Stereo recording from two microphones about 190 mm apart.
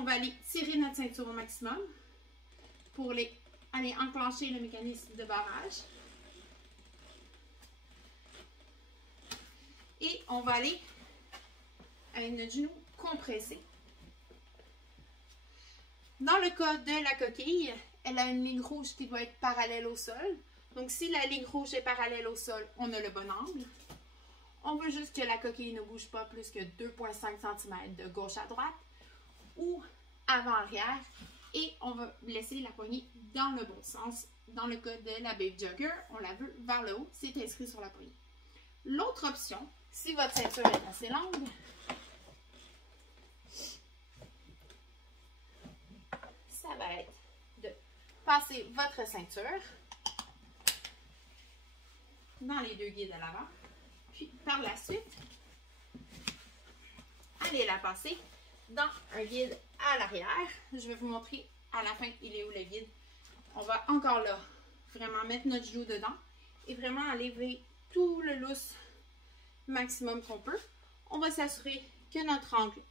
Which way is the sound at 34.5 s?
20° left (ahead or behind).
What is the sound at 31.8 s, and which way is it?
A woman's voice, 25° left (ahead or behind).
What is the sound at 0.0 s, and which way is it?
A woman's voice, 20° left (ahead or behind).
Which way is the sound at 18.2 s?
15° left (ahead or behind).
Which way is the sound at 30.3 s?
15° left (ahead or behind).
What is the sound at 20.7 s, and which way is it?
A woman's voice, centre (ahead or behind).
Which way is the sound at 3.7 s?
20° left (ahead or behind).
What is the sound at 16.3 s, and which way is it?
A woman's voice, 10° left (ahead or behind).